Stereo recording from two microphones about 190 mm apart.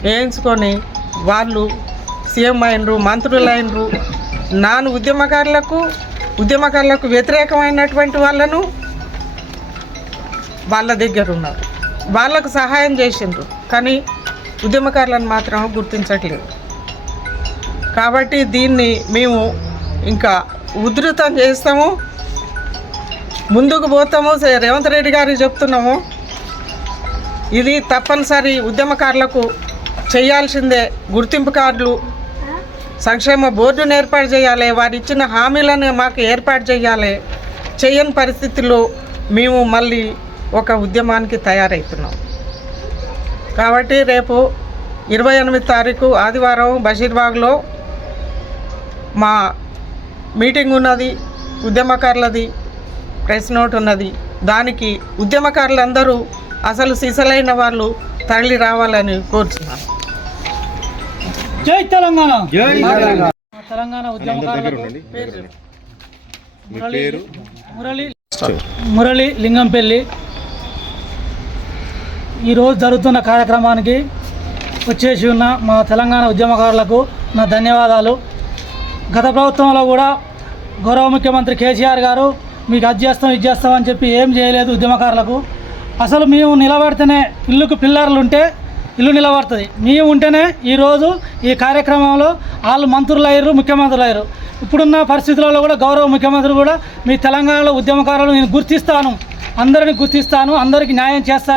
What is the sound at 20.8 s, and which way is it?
Speech, centre (ahead or behind).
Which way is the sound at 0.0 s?
Centre (ahead or behind).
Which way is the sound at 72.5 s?
5° right (ahead or behind).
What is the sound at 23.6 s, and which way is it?
Speech, centre (ahead or behind).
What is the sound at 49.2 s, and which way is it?
Speech, centre (ahead or behind).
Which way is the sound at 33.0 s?
Centre (ahead or behind).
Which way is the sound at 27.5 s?
Centre (ahead or behind).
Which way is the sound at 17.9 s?
Centre (ahead or behind).